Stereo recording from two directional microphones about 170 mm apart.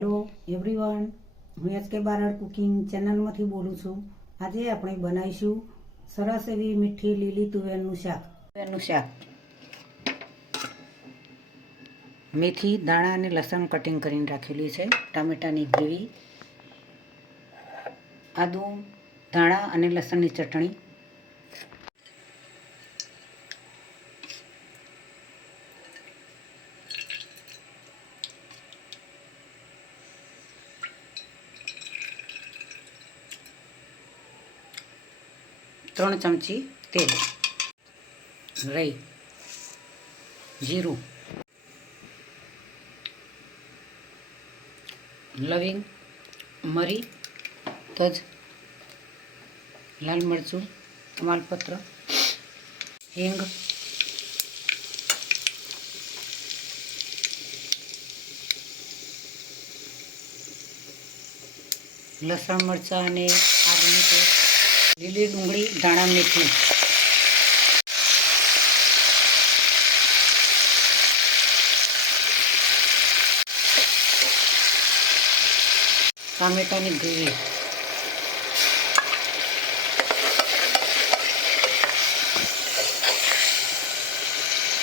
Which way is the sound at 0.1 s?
Centre (ahead or behind).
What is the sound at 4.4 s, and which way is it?
Speech, 20° right (ahead or behind).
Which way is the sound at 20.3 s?
55° right (ahead or behind).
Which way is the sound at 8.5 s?
60° right (ahead or behind).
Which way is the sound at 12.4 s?
60° right (ahead or behind).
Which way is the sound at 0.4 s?
20° right (ahead or behind).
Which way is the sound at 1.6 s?
20° right (ahead or behind).